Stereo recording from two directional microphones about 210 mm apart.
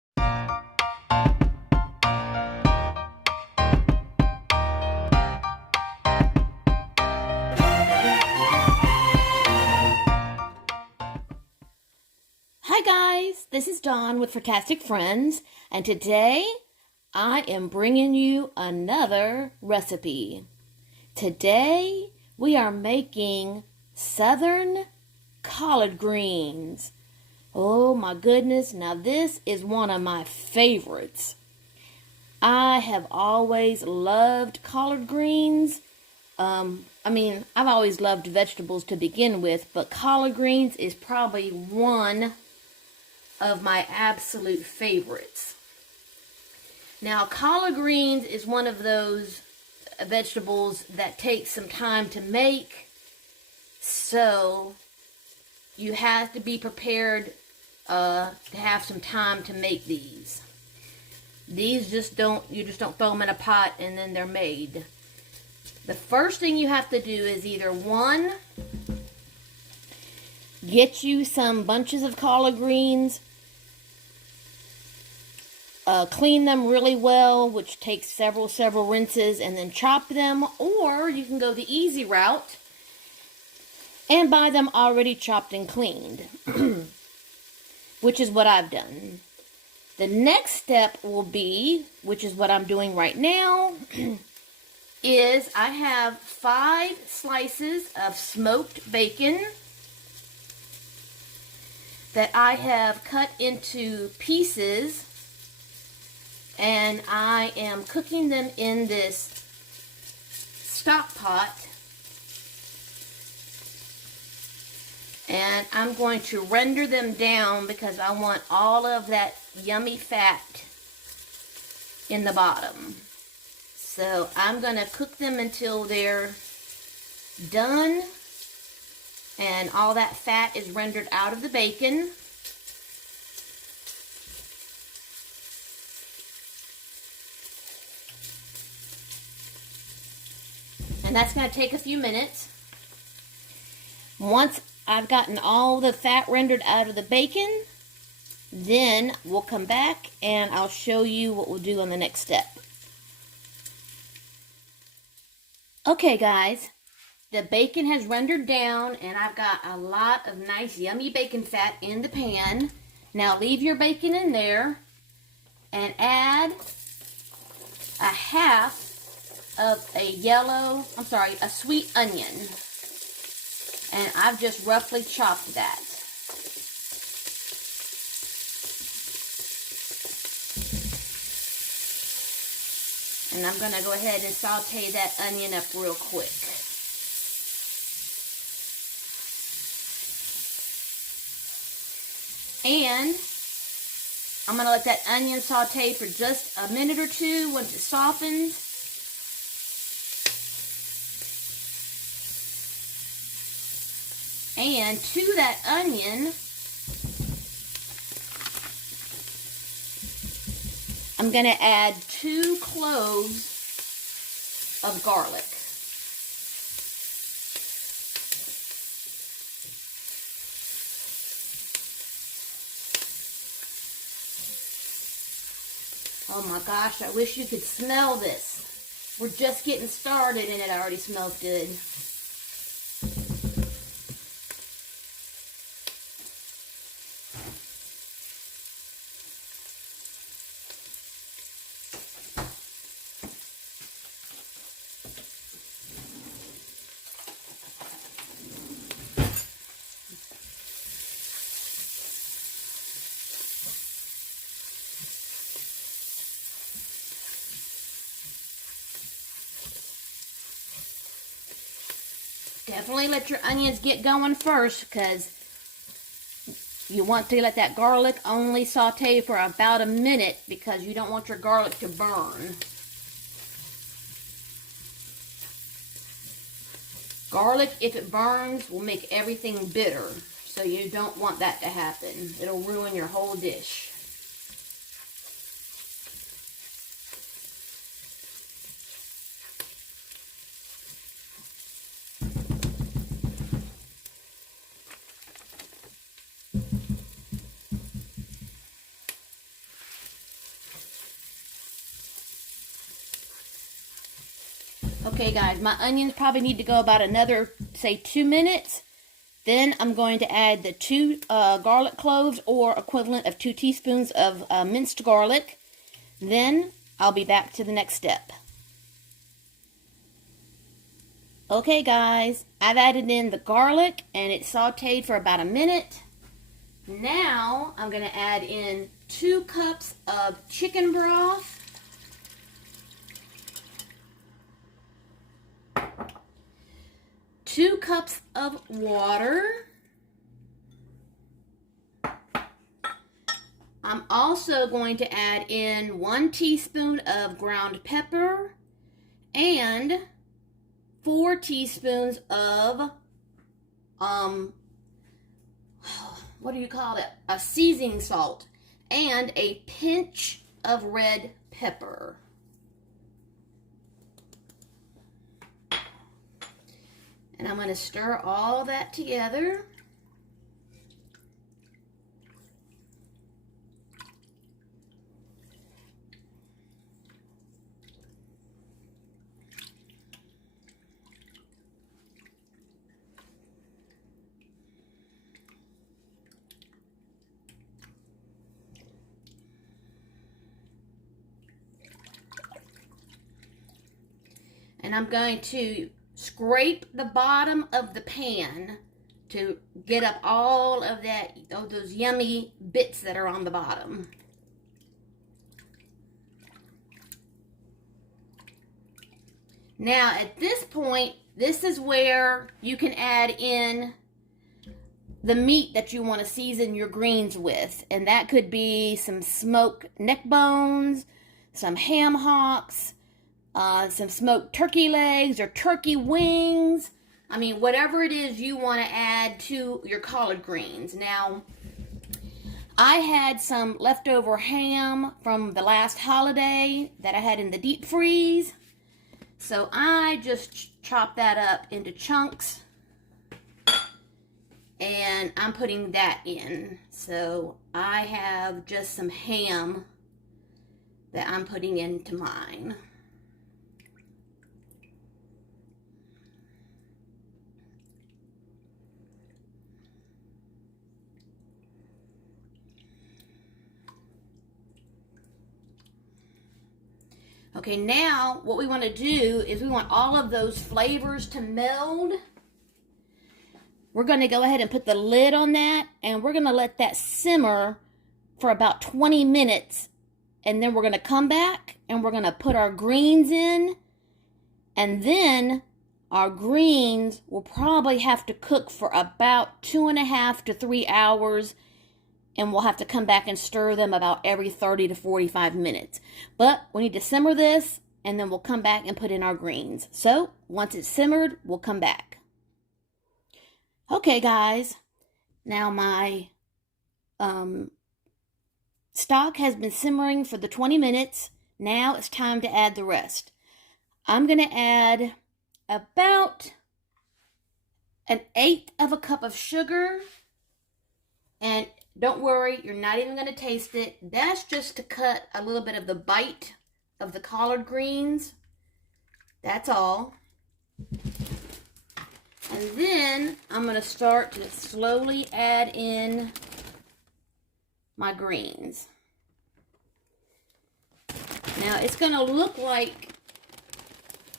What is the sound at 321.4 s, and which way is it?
Speech, 30° right (ahead or behind).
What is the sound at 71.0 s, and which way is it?
Speech, 35° right (ahead or behind).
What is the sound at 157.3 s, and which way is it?
Speech, 50° right (ahead or behind).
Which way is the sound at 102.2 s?
50° right (ahead or behind).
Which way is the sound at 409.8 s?
45° right (ahead or behind).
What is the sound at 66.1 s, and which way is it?
Speech, 45° right (ahead or behind).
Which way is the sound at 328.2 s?
40° right (ahead or behind).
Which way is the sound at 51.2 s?
50° right (ahead or behind).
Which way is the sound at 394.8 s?
45° right (ahead or behind).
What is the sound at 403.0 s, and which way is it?
A woman's voice, 45° right (ahead or behind).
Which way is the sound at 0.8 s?
Centre (ahead or behind).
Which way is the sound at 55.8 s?
50° right (ahead or behind).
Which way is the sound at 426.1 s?
50° right (ahead or behind).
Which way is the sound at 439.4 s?
50° right (ahead or behind).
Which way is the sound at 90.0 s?
40° right (ahead or behind).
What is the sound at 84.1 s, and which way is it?
Speech, 35° right (ahead or behind).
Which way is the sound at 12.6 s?
25° right (ahead or behind).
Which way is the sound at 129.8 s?
50° right (ahead or behind).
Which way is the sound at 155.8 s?
30° right (ahead or behind).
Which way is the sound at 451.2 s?
50° right (ahead or behind).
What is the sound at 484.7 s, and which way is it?
A woman's voice, 30° right (ahead or behind).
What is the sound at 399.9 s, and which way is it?
Speech, 45° right (ahead or behind).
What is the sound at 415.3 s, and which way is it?
A woman's voice, 50° right (ahead or behind).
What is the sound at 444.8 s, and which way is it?
A woman's voice, 45° right (ahead or behind).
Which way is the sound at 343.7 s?
45° right (ahead or behind).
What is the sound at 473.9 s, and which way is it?
A woman's voice, 45° right (ahead or behind).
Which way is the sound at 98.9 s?
50° right (ahead or behind).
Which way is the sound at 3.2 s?
Centre (ahead or behind).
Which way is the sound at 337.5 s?
50° right (ahead or behind).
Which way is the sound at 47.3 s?
50° right (ahead or behind).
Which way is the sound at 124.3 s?
50° right (ahead or behind).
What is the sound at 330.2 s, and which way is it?
Speech, 50° right (ahead or behind).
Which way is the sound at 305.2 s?
50° right (ahead or behind).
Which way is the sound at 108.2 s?
50° right (ahead or behind).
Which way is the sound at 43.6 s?
50° right (ahead or behind).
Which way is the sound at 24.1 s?
25° right (ahead or behind).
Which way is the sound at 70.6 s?
35° right (ahead or behind).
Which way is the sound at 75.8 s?
35° right (ahead or behind).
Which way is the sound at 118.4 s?
50° right (ahead or behind).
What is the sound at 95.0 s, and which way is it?
Speech, 50° right (ahead or behind).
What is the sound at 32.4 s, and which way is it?
Speech, 30° right (ahead or behind).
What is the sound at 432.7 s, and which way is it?
A woman's voice, 50° right (ahead or behind).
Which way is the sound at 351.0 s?
50° right (ahead or behind).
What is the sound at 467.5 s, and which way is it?
A woman's voice, 50° right (ahead or behind).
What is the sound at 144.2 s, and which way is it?
Speech, 35° right (ahead or behind).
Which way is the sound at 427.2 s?
50° right (ahead or behind).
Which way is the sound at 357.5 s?
45° right (ahead or behind).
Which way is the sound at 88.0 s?
40° right (ahead or behind).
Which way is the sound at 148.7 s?
30° right (ahead or behind).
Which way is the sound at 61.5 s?
45° right (ahead or behind).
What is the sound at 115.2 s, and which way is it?
Speech, 50° right (ahead or behind).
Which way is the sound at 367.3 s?
45° right (ahead or behind).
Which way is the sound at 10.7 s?
Centre (ahead or behind).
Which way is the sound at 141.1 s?
50° right (ahead or behind).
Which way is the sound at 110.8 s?
50° right (ahead or behind).